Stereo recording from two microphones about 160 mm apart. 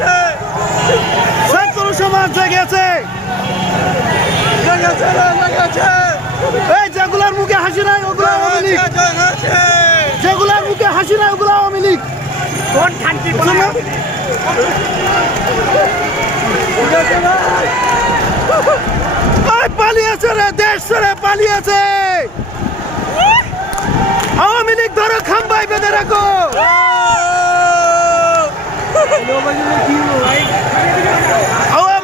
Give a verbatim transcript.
ছাত্র সমাজ জেগেছে, এই যেগুলার মুখে হাসি নাই ওগুলো আওয়ামী লীগ, যেগুলার মুখে হাসি নাই ওগুলো আওয়ামী লীগ। পালিয়েছে রে, দেশ ছেড়ে পালিয়েছে। আওয়ামী লীগ ধরো, খাম্বাই বেঁধে রাখো।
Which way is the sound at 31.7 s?
5° left (ahead or behind).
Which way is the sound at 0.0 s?
30° left (ahead or behind).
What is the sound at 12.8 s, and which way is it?
Speech, 10° right (ahead or behind).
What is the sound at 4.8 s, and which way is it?
Vehicle, 30° left (ahead or behind).